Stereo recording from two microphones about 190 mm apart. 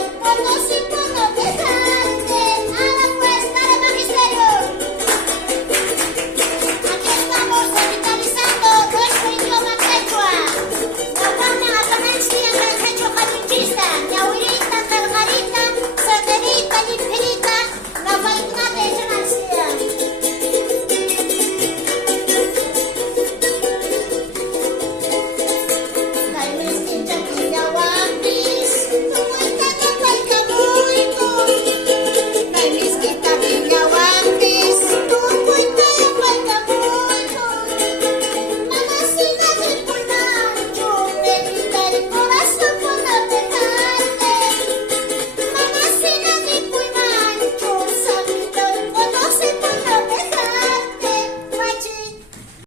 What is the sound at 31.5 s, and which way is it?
Music, 30° right (ahead or behind).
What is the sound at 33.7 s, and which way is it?
Music, 45° right (ahead or behind).